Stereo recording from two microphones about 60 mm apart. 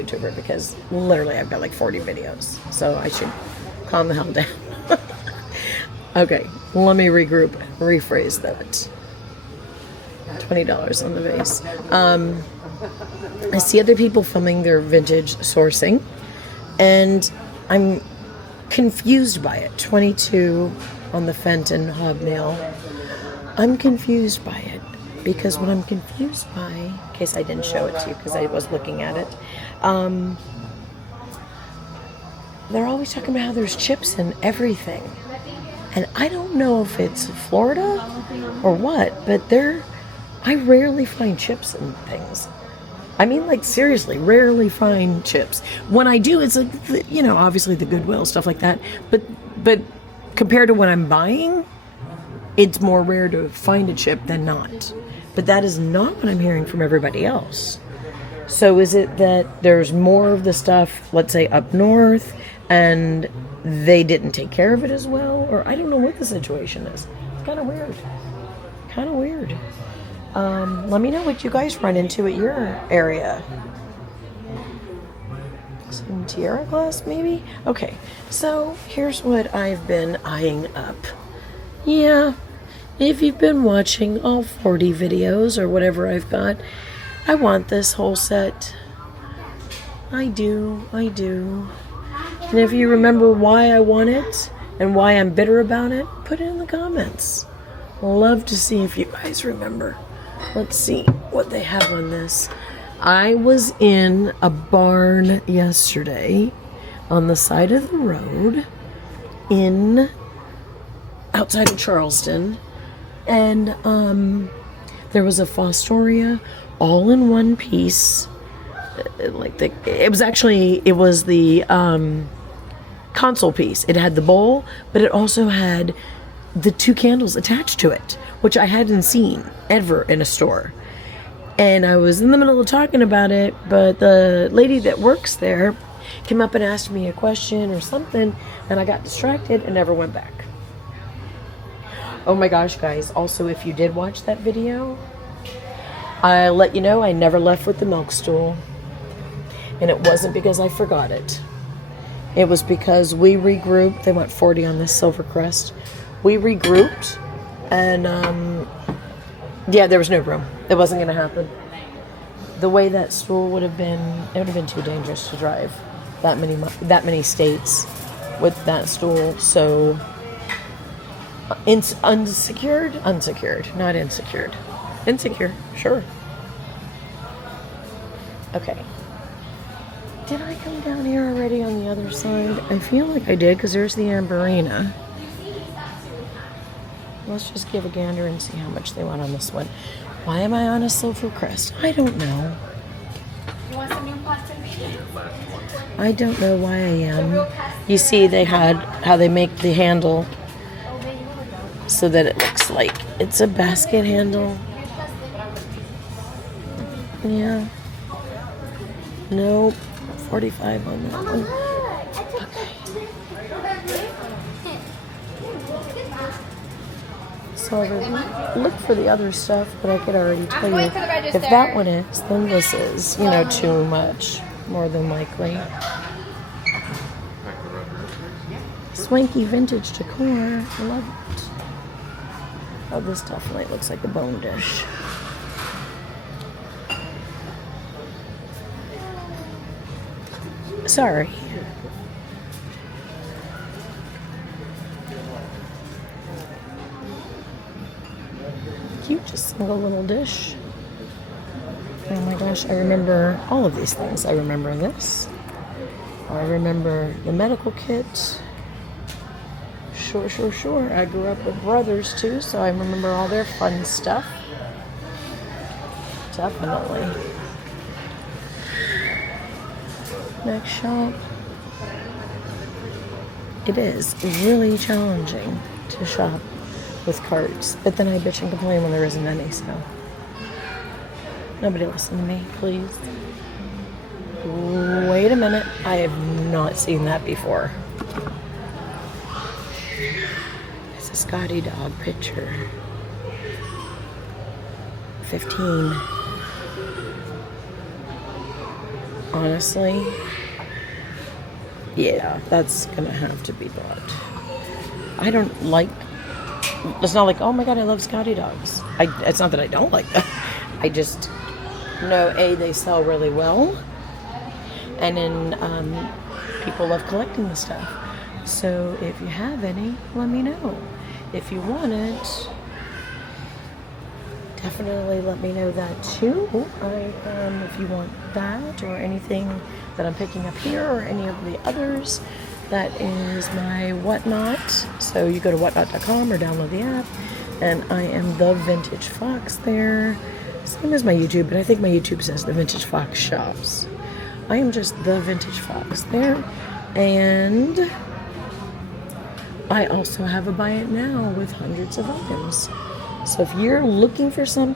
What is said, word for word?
YouTuber because literally I've got like forty videos, so I should calm the hell down. Okay, let me regroup, rephrase that. twenty dollars on the vase. Um, I see other people filming their vintage sourcing, and I'm confused by it. twenty-two on the Fenton hobnail. I'm confused by it because what I'm confused by, in case I didn't show it to you because I was looking at it, um, they're always talking about how there's chips in everything. And I don't know if it's Florida or what, but there, I rarely find chips in things. I mean, like, seriously, rarely find chips. When I do, it's like, you know, obviously the Goodwill, stuff like that. But, but compared to what I'm buying, it's more rare to find a chip than not. But that is not what I'm hearing from everybody else. So is it that there's more of the stuff, let's say, up north, and they didn't take care of it as well? Or I don't know what the situation is. It's kind of weird. Kind of weird. Um, let me know what you guys run into at your area. Some Tiara glass, maybe? Okay, so here's what I've been eyeing up. Yeah, if you've been watching all forty videos or whatever I've got, I want this whole set. I do, I do. And if you remember why I want it and why I'm bitter about it, put it in the comments. Love to see if you guys remember. Let's see what they have on this. I was in a barn yesterday on the side of the road in outside of Charleston, and um, there was a Fostoria all in one piece. Like the, it was actually it was the um, console piece. It had the bowl, but it also had the two candles attached to it, which I hadn't seen ever in a store. And I was in the middle of talking about it, but the lady that works there came up and asked me a question or something, and I got distracted and never went back. Oh my gosh, guys. Also, if you did watch that video, I'll let you know I never left with the milk stool. And it wasn't because I forgot it. It was because we regrouped. They went forty on this Silvercrest. We regrouped, and um, yeah, there was no room. It wasn't going to happen. The way that stool would have been, it would have been too dangerous to drive that many that many states with that stool. So, in, unsecured, unsecured, not insecured, insecure. Sure. Okay. Did I come down here already on the other side? I feel like I did because there's the Amberina. Let's just give a gander and see how much they want on this one. Why am I on a sulfur crest? I don't know. You want some new pasta? I don't know why I am. You see they had how they make the handle so that it looks like it's a basket handle. Yeah. Nope. forty-five on that one. So I would look for the other stuff, but I could already tell you if that one is, then this is, you know, too much, more than likely. Swanky vintage decor. I love it. Oh, this definitely looks like a bone dish. Sorry. Cute, just single little dish. Oh my gosh, I remember all of these things. I remember this. I remember the medical kit. Sure, sure, sure. I grew up with brothers too, so I remember all their fun stuff. Definitely. Next shop. It is really challenging to shop with carts, but then I bitch and complain when there isn't any, so nobody listen to me, please. Wait a minute, I have not seen that before. It's a Scotty dog picture. fifteen. Honestly, yeah, that's gonna have to be bought. I don't like, it's not like, oh my god, I love Scotty dogs. I, it's not that I don't like them. I just know, A, they sell really well, and then um, people love collecting the stuff. So if you have any, let me know. If you want it, definitely let me know that too. I, um, if you want that or anything that I'm picking up here or any of the others, that is my Whatnot. So you go to whatnot dot com or download the app, and I am the Vintage Fox there. Same as my YouTube, but I think my YouTube says the Vintage Fox Shops. I am just the Vintage Fox there, and I also have a buy it now with hundreds of items. So if you're looking for something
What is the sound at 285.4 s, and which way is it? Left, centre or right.
Speech, left.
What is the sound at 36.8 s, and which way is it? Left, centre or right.
Speech, centre.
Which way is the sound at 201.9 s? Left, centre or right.
Centre.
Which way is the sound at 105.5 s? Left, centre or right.
Left.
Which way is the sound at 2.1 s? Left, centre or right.
Left.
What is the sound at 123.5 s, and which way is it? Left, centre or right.
Speech, left.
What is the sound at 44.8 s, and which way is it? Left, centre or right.
Speech, left.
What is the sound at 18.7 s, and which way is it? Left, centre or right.
Speech, left.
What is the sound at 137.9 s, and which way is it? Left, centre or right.
A woman's voice, left.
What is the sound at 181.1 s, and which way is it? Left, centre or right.
Speech, left.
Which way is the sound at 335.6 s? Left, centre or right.
Left.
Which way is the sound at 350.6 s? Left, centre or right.
Left.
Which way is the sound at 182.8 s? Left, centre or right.
Left.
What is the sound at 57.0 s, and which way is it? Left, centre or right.
Speech, left.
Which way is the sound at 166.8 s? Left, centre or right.
Left.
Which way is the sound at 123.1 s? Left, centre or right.
Centre.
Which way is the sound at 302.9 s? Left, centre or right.
Left.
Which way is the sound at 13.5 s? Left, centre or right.
Left.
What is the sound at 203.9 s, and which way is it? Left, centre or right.
A woman's voice, left.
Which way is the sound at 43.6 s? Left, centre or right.
Left.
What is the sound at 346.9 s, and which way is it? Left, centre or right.
Speech, left.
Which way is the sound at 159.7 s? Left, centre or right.
Left.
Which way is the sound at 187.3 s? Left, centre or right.
Left.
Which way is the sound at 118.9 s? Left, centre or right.
Left.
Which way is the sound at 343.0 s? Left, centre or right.
Left.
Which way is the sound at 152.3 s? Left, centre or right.
Left.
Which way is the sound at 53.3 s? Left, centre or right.
Left.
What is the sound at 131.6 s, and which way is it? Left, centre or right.
Speech, left.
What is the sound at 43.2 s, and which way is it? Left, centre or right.
Speech, left.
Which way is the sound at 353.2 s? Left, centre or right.
Left.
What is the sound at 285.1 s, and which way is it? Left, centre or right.
Fowl, left.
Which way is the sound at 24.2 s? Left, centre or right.
Left.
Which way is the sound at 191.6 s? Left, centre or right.
Centre.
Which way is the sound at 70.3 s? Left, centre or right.
Left.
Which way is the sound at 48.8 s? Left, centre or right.
Left.